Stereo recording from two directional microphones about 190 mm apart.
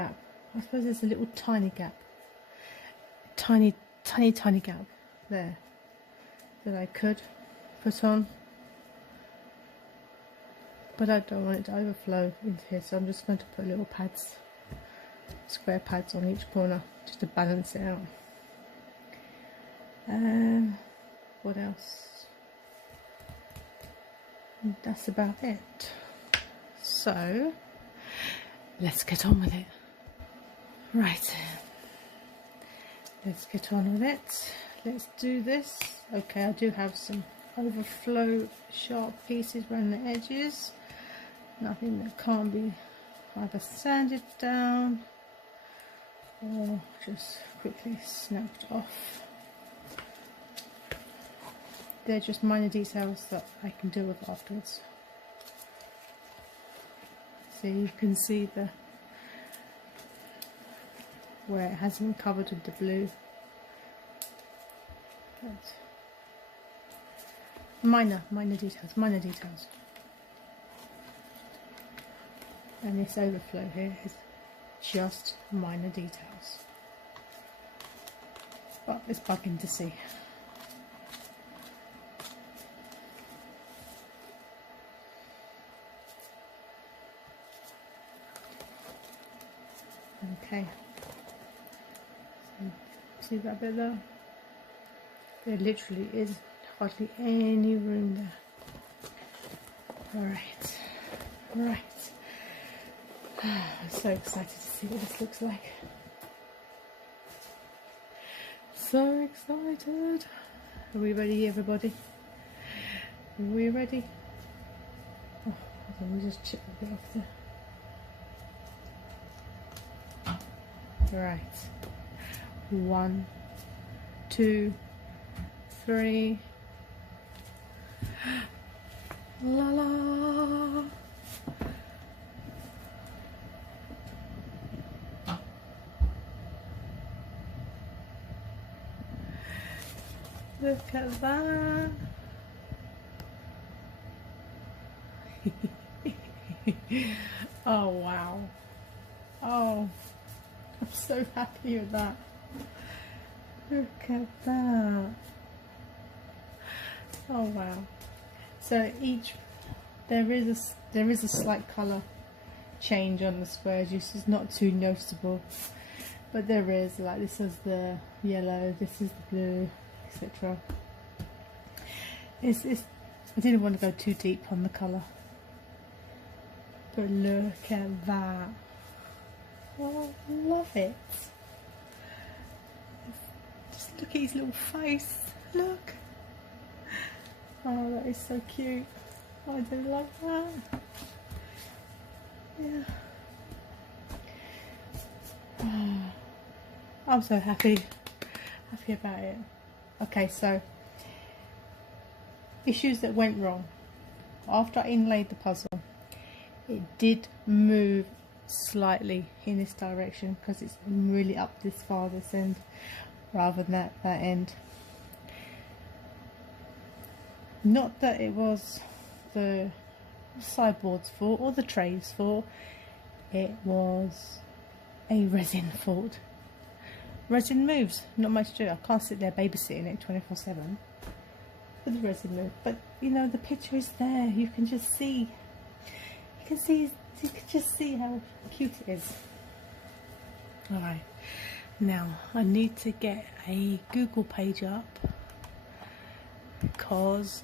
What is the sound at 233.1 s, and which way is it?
A woman's voice, 40° left (ahead or behind).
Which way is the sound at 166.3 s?
45° left (ahead or behind).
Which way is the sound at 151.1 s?
45° left (ahead or behind).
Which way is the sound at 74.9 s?
45° left (ahead or behind).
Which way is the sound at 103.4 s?
45° left (ahead or behind).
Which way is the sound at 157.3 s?
60° left (ahead or behind).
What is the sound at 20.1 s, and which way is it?
Speech, 50° left (ahead or behind).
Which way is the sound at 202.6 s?
40° left (ahead or behind).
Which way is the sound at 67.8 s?
50° left (ahead or behind).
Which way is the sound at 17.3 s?
50° left (ahead or behind).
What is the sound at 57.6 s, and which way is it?
Speech, 45° left (ahead or behind).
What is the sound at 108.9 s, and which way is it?
Speech, 50° left (ahead or behind).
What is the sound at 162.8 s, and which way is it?
A woman's voice, 40° left (ahead or behind).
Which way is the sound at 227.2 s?
50° left (ahead or behind).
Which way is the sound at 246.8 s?
50° left (ahead or behind).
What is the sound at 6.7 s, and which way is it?
Speech, 45° left (ahead or behind).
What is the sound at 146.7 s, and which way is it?
A woman's voice, 50° left (ahead or behind).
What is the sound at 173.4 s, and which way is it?
Speech, 45° left (ahead or behind).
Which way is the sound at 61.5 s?
50° left (ahead or behind).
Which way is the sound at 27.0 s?
50° left (ahead or behind).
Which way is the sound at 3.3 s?
55° left (ahead or behind).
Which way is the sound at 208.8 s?
50° left (ahead or behind).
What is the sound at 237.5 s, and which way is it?
A woman's voice, 40° left (ahead or behind).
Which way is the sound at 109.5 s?
55° left (ahead or behind).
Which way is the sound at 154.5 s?
50° left (ahead or behind).